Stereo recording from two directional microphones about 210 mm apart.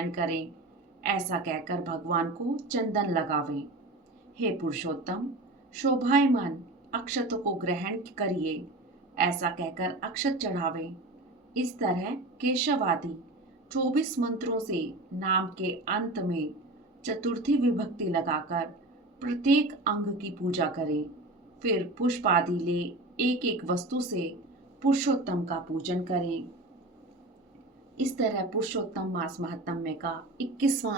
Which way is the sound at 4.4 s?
40° right (ahead or behind).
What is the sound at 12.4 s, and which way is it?
Speech, 40° right (ahead or behind).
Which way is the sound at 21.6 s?
40° right (ahead or behind).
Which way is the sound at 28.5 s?
45° right (ahead or behind).